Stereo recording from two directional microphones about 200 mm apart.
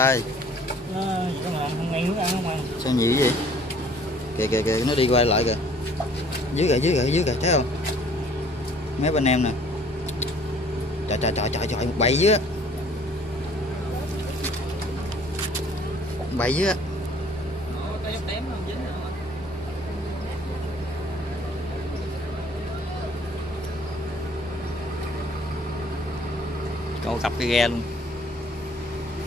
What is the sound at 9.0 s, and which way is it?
Speech, 35° left (ahead or behind).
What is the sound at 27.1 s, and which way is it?
Speech, centre (ahead or behind).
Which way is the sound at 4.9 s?
30° left (ahead or behind).